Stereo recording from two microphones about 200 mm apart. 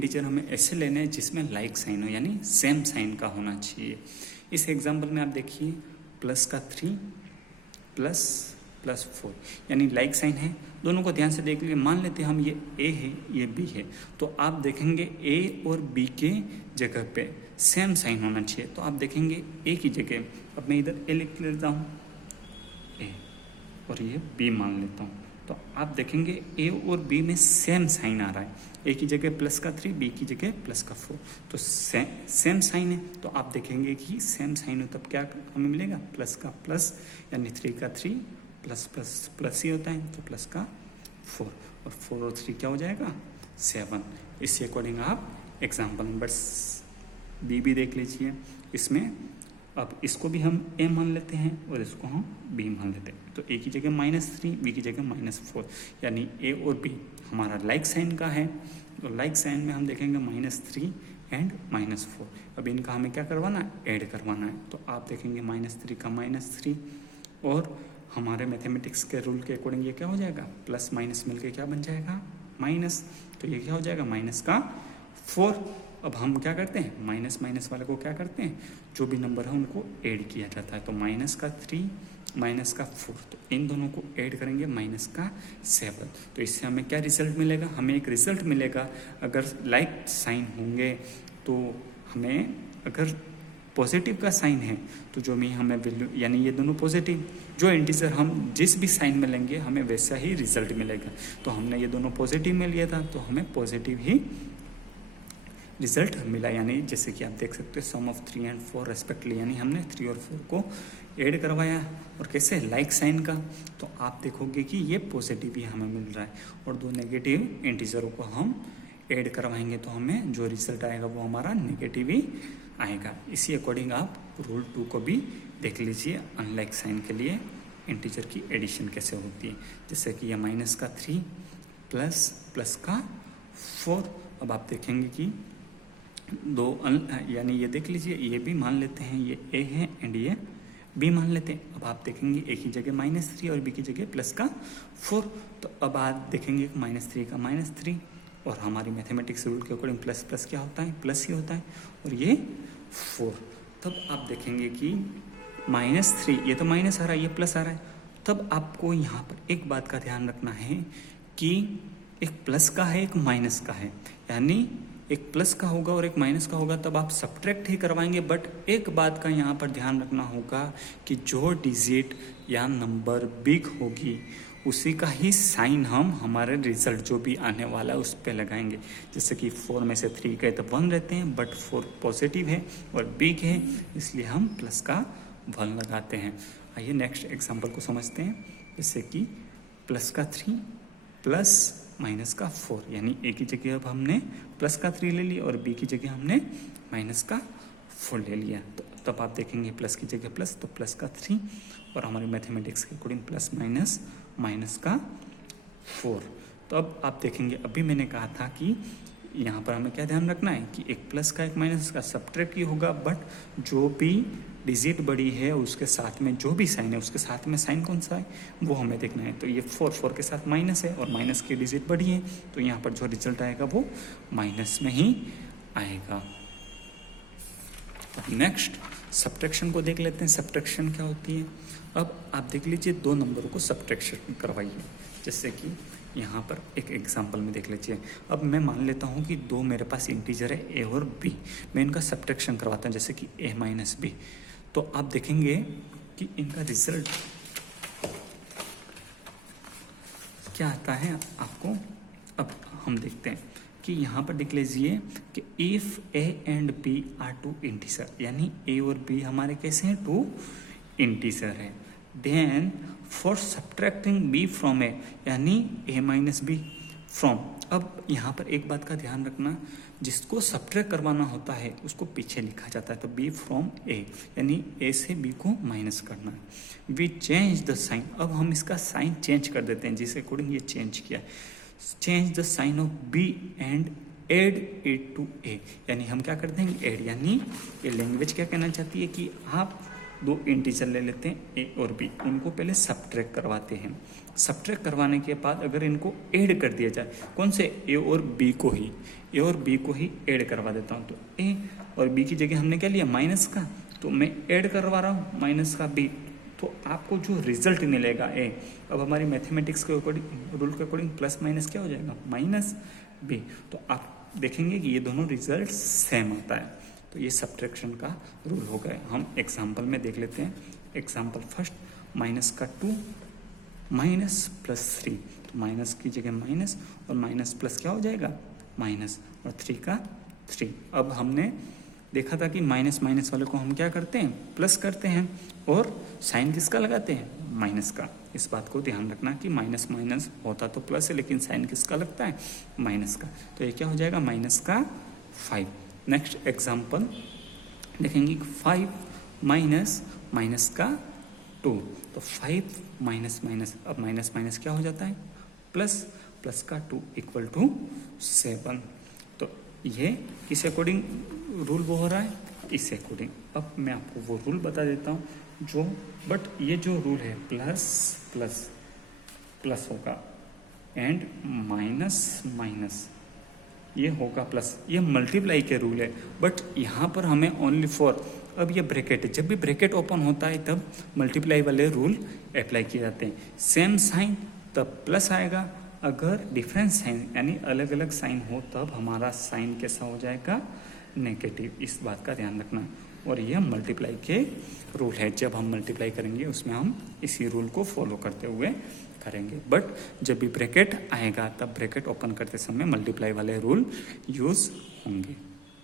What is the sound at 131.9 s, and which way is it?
Speech, 55° right (ahead or behind).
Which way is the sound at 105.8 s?
55° right (ahead or behind).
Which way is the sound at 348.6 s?
55° right (ahead or behind).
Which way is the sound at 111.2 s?
60° right (ahead or behind).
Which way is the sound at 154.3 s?
55° right (ahead or behind).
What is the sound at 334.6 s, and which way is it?
Speech, 60° right (ahead or behind).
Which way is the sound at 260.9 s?
55° right (ahead or behind).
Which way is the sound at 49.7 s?
50° right (ahead or behind).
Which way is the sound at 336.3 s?
60° right (ahead or behind).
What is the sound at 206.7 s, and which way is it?
A man's voice, 55° right (ahead or behind).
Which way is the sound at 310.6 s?
50° right (ahead or behind).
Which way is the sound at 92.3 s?
60° right (ahead or behind).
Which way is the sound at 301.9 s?
55° right (ahead or behind).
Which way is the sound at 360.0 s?
55° right (ahead or behind).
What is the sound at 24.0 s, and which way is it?
A man's voice, 50° right (ahead or behind).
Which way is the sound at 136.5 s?
60° right (ahead or behind).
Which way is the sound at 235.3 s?
55° right (ahead or behind).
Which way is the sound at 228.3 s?
50° right (ahead or behind).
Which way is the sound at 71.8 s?
60° right (ahead or behind).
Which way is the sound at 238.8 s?
60° right (ahead or behind).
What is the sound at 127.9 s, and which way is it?
Speech, 60° right (ahead or behind).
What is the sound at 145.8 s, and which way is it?
Speech, 60° right (ahead or behind).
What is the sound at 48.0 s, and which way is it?
A man's voice, 60° right (ahead or behind).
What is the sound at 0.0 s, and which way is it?
A man's voice, 55° right (ahead or behind).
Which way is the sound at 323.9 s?
60° right (ahead or behind).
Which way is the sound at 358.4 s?
50° right (ahead or behind).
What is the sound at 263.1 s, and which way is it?
A man's voice, 60° right (ahead or behind).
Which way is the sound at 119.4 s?
55° right (ahead or behind).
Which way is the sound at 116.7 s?
55° right (ahead or behind).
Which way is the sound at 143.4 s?
60° right (ahead or behind).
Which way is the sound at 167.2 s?
60° right (ahead or behind).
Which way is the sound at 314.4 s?
50° right (ahead or behind).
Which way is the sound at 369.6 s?
45° right (ahead or behind).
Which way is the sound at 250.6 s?
60° right (ahead or behind).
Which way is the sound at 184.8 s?
55° right (ahead or behind).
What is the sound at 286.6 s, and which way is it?
A man's voice, 55° right (ahead or behind).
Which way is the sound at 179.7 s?
60° right (ahead or behind).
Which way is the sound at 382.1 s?
55° right (ahead or behind).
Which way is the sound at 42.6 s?
55° right (ahead or behind).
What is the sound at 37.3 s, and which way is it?
A man's voice, 60° right (ahead or behind).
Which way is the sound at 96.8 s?
60° right (ahead or behind).